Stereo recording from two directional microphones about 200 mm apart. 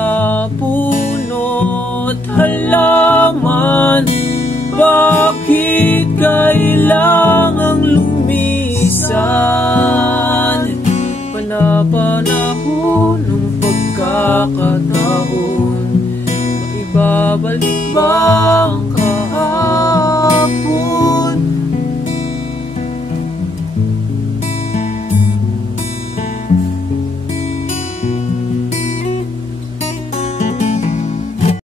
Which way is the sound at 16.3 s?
35° left (ahead or behind).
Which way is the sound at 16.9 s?
10° left (ahead or behind).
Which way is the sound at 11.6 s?
10° left (ahead or behind).